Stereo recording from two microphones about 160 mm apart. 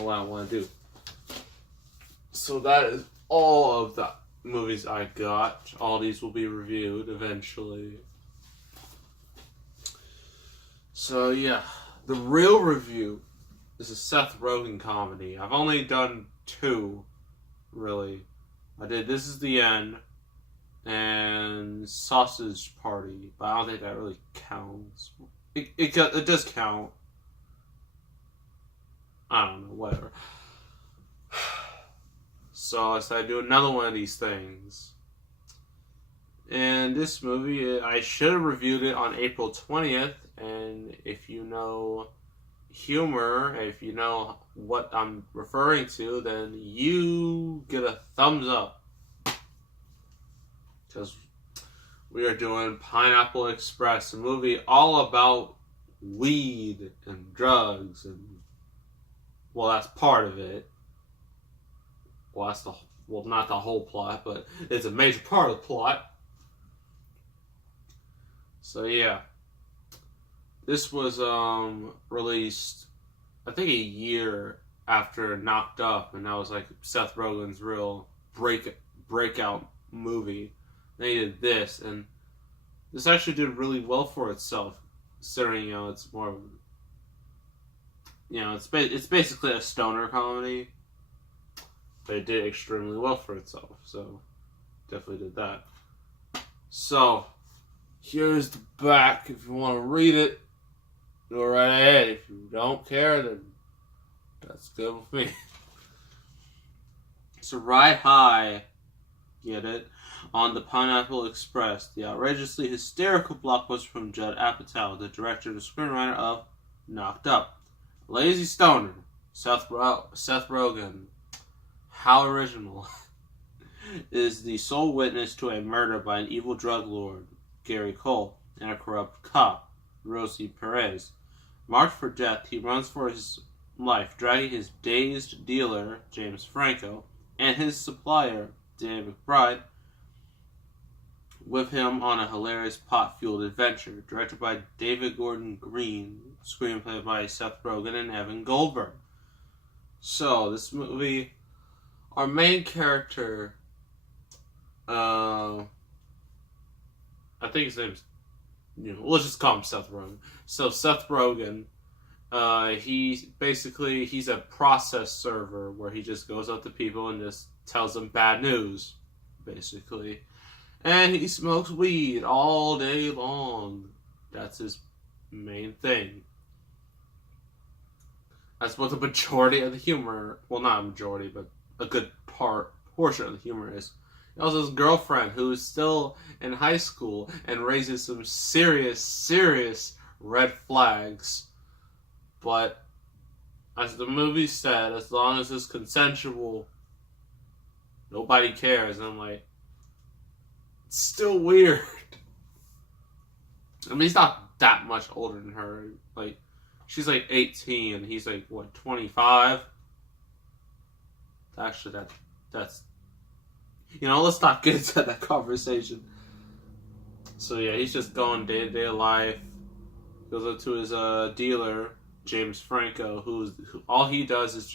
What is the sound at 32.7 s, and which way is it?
Speech, 20° left (ahead or behind).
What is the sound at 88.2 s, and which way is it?
Speech, 20° left (ahead or behind).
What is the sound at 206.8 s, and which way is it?
Speech, 20° left (ahead or behind).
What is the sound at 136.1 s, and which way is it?
Speech, 15° left (ahead or behind).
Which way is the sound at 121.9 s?
20° left (ahead or behind).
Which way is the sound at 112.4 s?
20° left (ahead or behind).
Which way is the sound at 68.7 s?
20° left (ahead or behind).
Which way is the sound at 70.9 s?
20° left (ahead or behind).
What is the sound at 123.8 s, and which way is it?
Speech, 15° left (ahead or behind).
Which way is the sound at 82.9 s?
20° left (ahead or behind).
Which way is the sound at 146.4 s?
15° left (ahead or behind).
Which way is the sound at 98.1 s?
40° left (ahead or behind).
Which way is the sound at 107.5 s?
20° left (ahead or behind).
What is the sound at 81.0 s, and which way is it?
Speech, 20° left (ahead or behind).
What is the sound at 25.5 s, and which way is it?
Speech, 20° left (ahead or behind).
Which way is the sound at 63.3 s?
20° left (ahead or behind).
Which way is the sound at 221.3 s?
15° left (ahead or behind).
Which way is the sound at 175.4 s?
20° left (ahead or behind).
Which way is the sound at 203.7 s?
20° left (ahead or behind).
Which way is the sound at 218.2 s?
20° left (ahead or behind).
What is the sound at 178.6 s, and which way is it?
Speech, 20° left (ahead or behind).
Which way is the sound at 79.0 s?
20° left (ahead or behind).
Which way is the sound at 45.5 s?
20° left (ahead or behind).